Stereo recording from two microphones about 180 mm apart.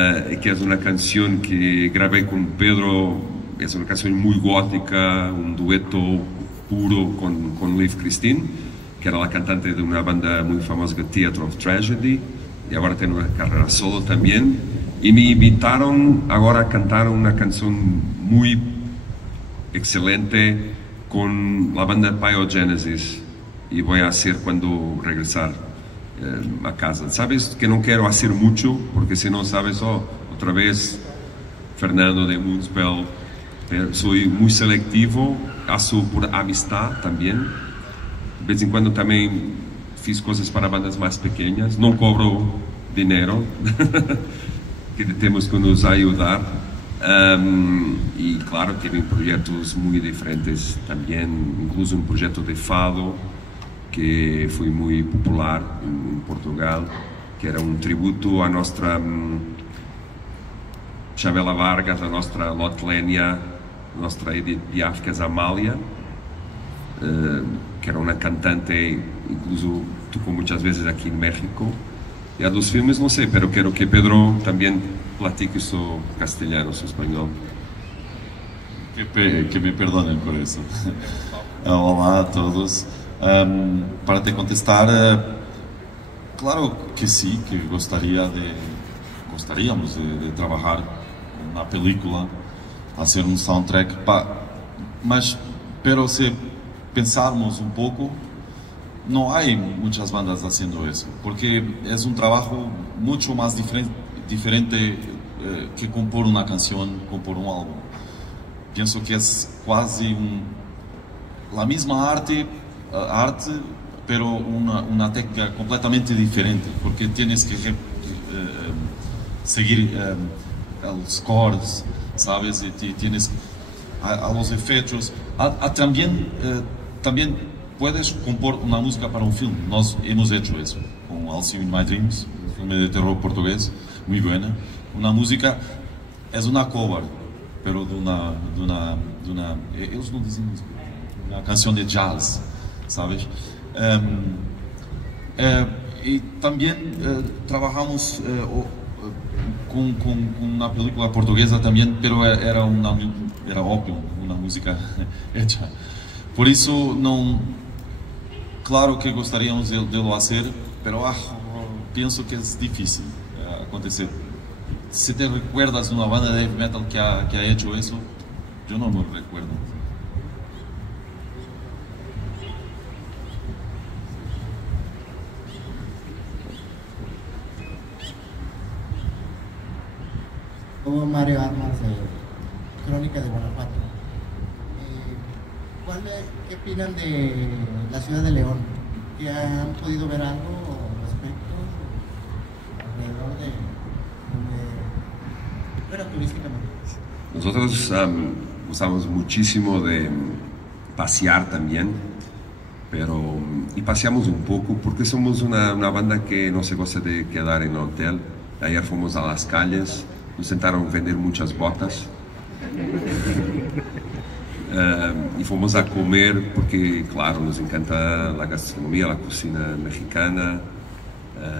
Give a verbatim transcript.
que es una canción que grabé con Pedro, es una canción muy gótica, un dueto puro con, con Liv Kristine, que era la cantante de una banda muy famosa que Theatre of Tragedy, y ahora tiene una carrera solo también, y me invitaron ahora a cantar una canción muy excelente con la banda Pyogenesis, y voy a hacer cuando regresar a casa. Sabes que no quiero hacer mucho, porque si no, sabes, oh, otra vez Fernando de Moonspell. Soy muy selectivo, hago por amistad también. De vez en cuando también fiz cosas para bandas más pequeñas, no cobro dinero, que tenemos que nos ayudar. Um, y claro, tienen proyectos muy diferentes también, incluso un proyecto de fado que foi muy popular en, en Portugal, que era un tributo a nuestra um, Chabela Vargas, a nuestra Lotlenia, a nuestra Edith Piaf, que es Amália, uh, que era una cantante, incluso tocó muchas veces aquí en México. Y a los filmes no sé, pero quiero que Pedro también platique su castellano, su español. Que, que me perdonen por eso. Olá a todos. Um, para te contestar, uh, claro que sí, que gostaria de, gostaríamos de, de trabajar na película, hacer um soundtrack, pa, mas, pero se pensarmos um pouco, não há muitas bandas fazendo isso, porque é um trabalho muito mais diferente, diferente uh, que compor uma canção, compor um álbum. Penso que é quase um, a mesma arte, arte, pero una, una técnica completamente diferente, porque tienes que uh, seguir uh, los chords, sabes, y, y tienes a, a los efectos. A, a también, uh, también puedes compor una música para un film. Nós hemos hecho eso con I'll See You in My Dreams, un filme de terror portugués, muy buena. Una música es una cover, pero de una, de una, de una, ellos no dicen una canción de jazz, sabes? Um, uh, y también uh, trabajamos uh, con, con, con una película portuguesa también, pero era una era ópio, una música hecha. Por eso no, claro que gostaríamos de, de lo hacer, pero ah, pienso que es difícil uh, acontecer. Si te recuerdas de una banda de heavy metal que ha, que ha hecho eso, yo no me recuerdo. Como Mario Armas, de Crónica de Guanajuato. Eh, ¿cuál es, ¿Qué opinan de la ciudad de León? ¿Que han podido ver algo al respecto alrededor de, de bueno, turísticamente? Nosotros um, usamos muchísimo de pasear también, pero y paseamos un poco porque somos una, una banda que no se gosta de quedar en el hotel. Ayer fuimos a las calles. Nos tentaram vender muitas botas uh, e fomos a comer porque, claro, nos encanta a gastronomia, a cocina mexicana. Uh,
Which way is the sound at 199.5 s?
30° right (ahead or behind).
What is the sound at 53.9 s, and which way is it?
A man's voice, 30° right (ahead or behind).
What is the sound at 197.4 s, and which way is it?
A man's voice, 35° right (ahead or behind).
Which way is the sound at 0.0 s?
30° right (ahead or behind).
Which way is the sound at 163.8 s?
30° right (ahead or behind).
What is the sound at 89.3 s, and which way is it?
A man's voice, 30° right (ahead or behind).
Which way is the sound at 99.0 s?
25° right (ahead or behind).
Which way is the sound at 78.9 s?
25° right (ahead or behind).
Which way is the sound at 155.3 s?
25° right (ahead or behind).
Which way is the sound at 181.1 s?
25° right (ahead or behind).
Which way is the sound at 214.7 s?
30° right (ahead or behind).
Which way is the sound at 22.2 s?
30° right (ahead or behind).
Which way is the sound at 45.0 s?
30° right (ahead or behind).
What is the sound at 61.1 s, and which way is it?
A man's voice, 25° right (ahead or behind).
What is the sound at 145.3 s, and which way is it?
A man's voice, 30° right (ahead or behind).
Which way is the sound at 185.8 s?
25° right (ahead or behind).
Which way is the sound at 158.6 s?
30° right (ahead or behind).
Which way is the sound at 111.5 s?
25° right (ahead or behind).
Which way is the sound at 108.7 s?
25° right (ahead or behind).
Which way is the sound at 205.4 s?
30° right (ahead or behind).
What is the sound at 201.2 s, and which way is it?
A man's voice, 25° right (ahead or behind).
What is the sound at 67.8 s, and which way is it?
A man's voice, 25° right (ahead or behind).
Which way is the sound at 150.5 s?
30° right (ahead or behind).